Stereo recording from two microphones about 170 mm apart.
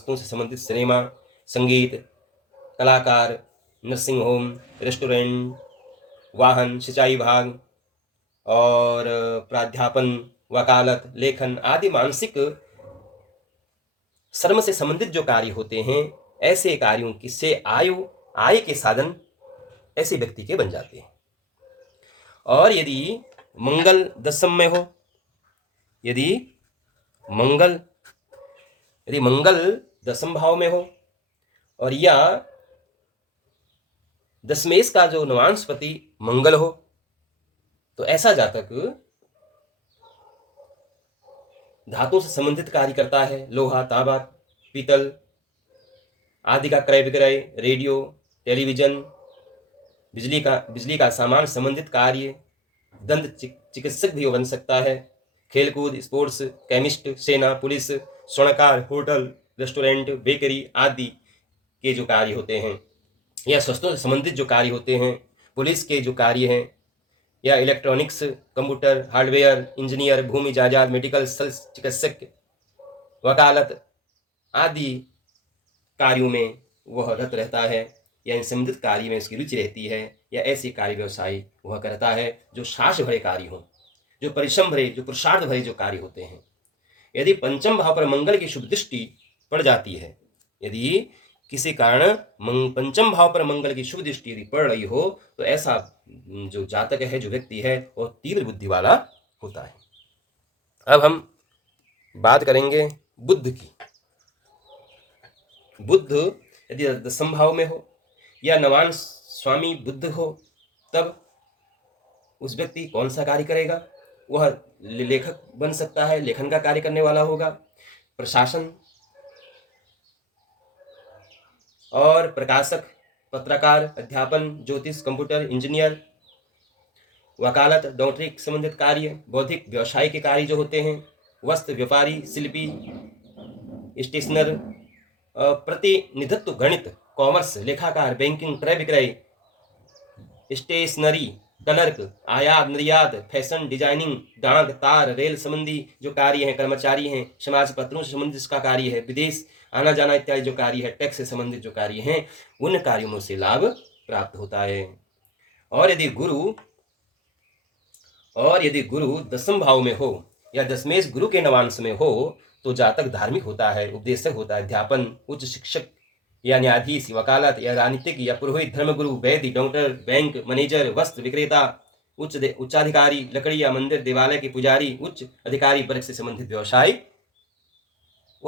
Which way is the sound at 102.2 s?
20° left (ahead or behind).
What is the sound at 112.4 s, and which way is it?
Speech, 50° left (ahead or behind).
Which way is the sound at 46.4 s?
35° left (ahead or behind).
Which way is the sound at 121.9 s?
50° left (ahead or behind).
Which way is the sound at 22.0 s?
25° left (ahead or behind).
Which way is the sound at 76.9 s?
40° left (ahead or behind).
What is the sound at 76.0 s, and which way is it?
Speech, 55° left (ahead or behind).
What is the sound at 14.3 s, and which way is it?
Speech, 35° left (ahead or behind).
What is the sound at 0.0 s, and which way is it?
Speech, 40° left (ahead or behind).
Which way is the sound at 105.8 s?
50° left (ahead or behind).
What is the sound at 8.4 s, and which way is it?
Speech, 40° left (ahead or behind).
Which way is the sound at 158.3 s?
50° left (ahead or behind).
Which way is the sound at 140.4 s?
40° left (ahead or behind).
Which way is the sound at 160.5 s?
25° left (ahead or behind).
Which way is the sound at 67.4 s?
30° left (ahead or behind).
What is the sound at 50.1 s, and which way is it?
Speech, 40° left (ahead or behind).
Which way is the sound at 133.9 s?
45° left (ahead or behind).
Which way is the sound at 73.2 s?
30° left (ahead or behind).